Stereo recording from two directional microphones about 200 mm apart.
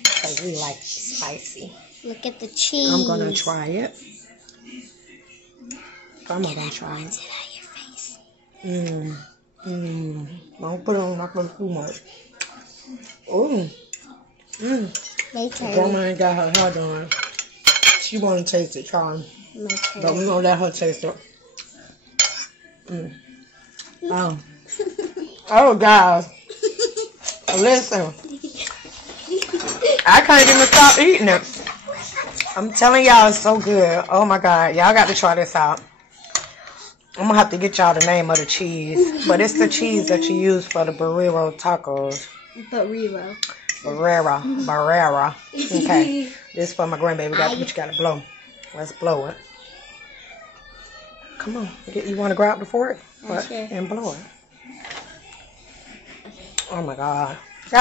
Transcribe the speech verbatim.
because we like spicy. Look at the cheese. I'm gonna try it. I'm gonna try it. Get out your face. Mmm. Mmm. Don't put it on my face too much. Ooh. Mmm. My turn. Grandma ain't got her hair done. She wanna taste it, Charlie. My turn. But we're gonna let her taste it. Mmm. Oh. Oh, guys. Listen. I can't even stop eating it. I'm telling y'all, it's so good. Oh my God, y'all got to try this out. I'm gonna have to get y'all the name of the cheese, but it's the cheese that you use for the burrito tacos. Burrito. Barrera. Barrera. Okay. This is for my grandbaby. Got what you gotta blow. Let's blow it. Come on. You want to grab the fork? What? Sure. And blow it. Oh my God.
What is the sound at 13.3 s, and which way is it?
Speech, 55° right (ahead or behind).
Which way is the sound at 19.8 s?
50° right (ahead or behind).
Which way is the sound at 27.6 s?
Centre (ahead or behind).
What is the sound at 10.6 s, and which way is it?
Speech, 20° right (ahead or behind).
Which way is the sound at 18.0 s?
50° right (ahead or behind).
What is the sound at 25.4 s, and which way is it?
Speech, 5° right (ahead or behind).